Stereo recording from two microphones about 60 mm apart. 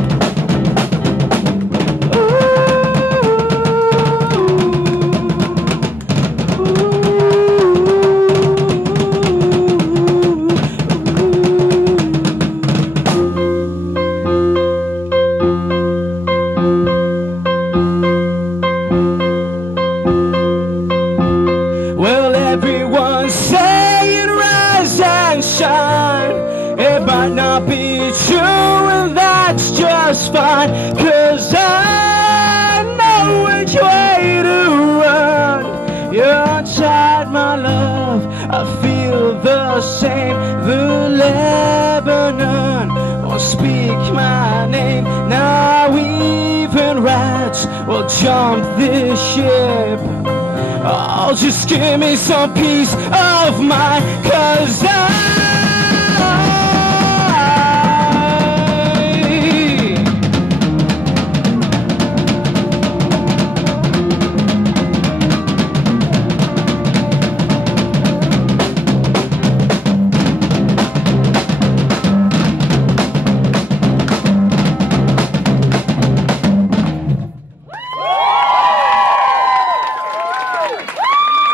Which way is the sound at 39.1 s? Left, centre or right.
Right.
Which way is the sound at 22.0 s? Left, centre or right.
Right.